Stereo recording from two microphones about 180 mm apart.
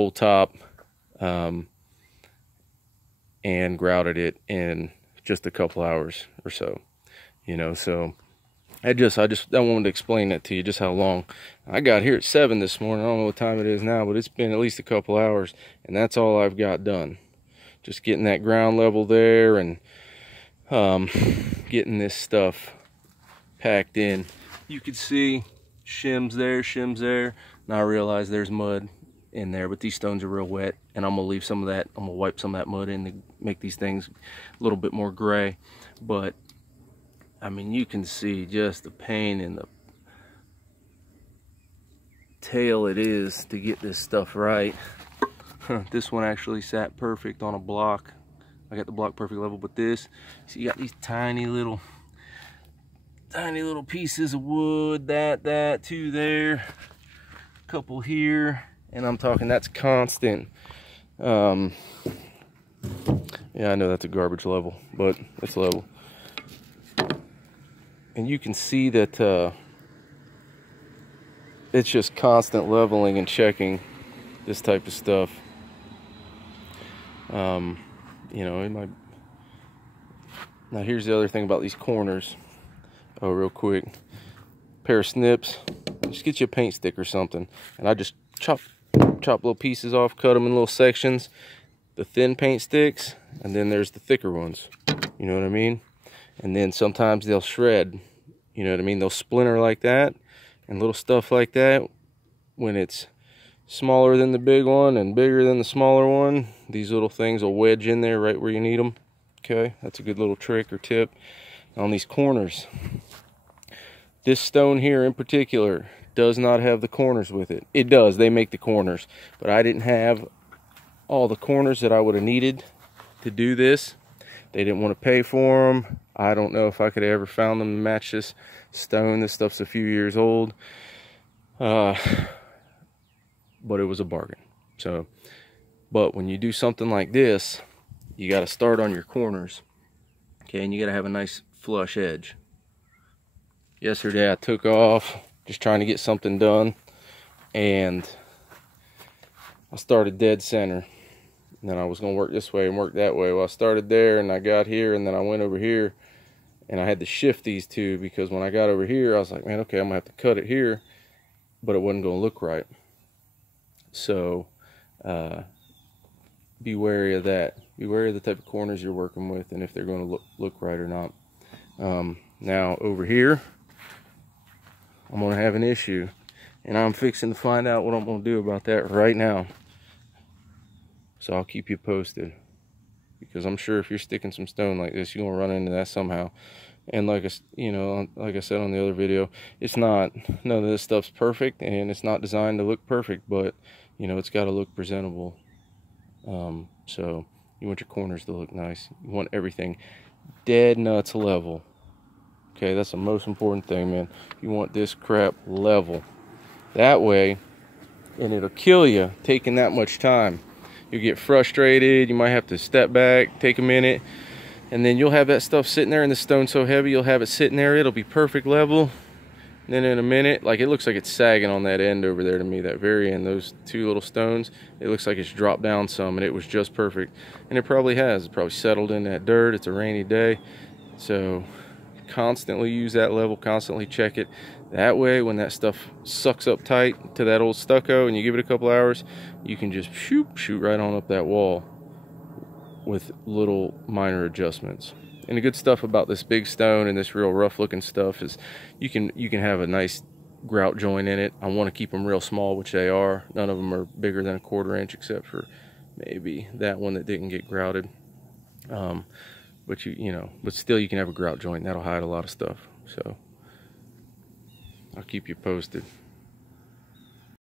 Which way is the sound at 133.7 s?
5° left (ahead or behind).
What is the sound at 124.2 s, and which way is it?
Speech, 10° left (ahead or behind).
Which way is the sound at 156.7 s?
Centre (ahead or behind).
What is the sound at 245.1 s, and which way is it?
Speech, centre (ahead or behind).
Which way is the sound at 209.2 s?
10° left (ahead or behind).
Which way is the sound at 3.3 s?
Centre (ahead or behind).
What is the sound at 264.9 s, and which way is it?
Speech, centre (ahead or behind).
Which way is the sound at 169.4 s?
10° left (ahead or behind).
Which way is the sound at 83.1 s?
Centre (ahead or behind).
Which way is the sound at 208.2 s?
20° left (ahead or behind).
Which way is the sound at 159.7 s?
Centre (ahead or behind).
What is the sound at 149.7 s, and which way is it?
Speech, centre (ahead or behind).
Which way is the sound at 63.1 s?
Centre (ahead or behind).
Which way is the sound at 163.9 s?
Centre (ahead or behind).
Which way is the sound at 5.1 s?
15° left (ahead or behind).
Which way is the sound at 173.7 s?
5° right (ahead or behind).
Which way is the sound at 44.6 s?
10° left (ahead or behind).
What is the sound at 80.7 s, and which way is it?
Speech, 5° left (ahead or behind).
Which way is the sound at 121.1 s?
5° left (ahead or behind).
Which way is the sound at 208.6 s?
40° left (ahead or behind).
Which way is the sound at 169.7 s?
40° left (ahead or behind).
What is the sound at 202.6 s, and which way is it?
Speech, centre (ahead or behind).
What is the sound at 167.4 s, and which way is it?
Speech, 40° left (ahead or behind).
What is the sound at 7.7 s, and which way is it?
Speech, 15° left (ahead or behind).